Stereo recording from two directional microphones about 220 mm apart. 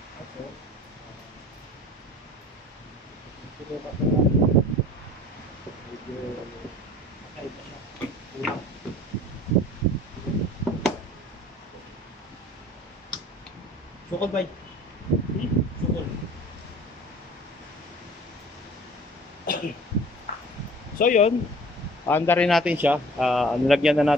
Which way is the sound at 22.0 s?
10° left (ahead or behind).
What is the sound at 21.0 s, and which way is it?
Speech, 35° left (ahead or behind).